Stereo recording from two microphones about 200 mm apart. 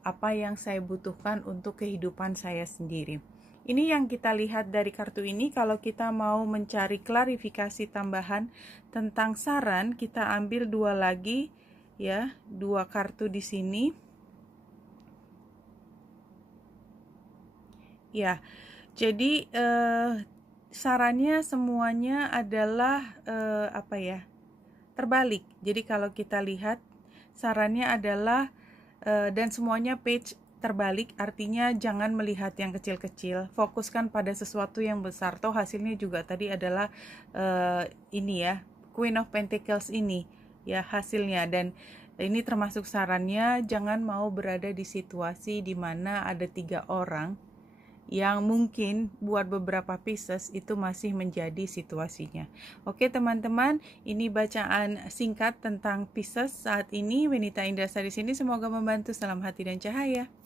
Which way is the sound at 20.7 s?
Centre (ahead or behind).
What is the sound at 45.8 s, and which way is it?
Speech, centre (ahead or behind).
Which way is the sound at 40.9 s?
Centre (ahead or behind).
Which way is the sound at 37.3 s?
5° left (ahead or behind).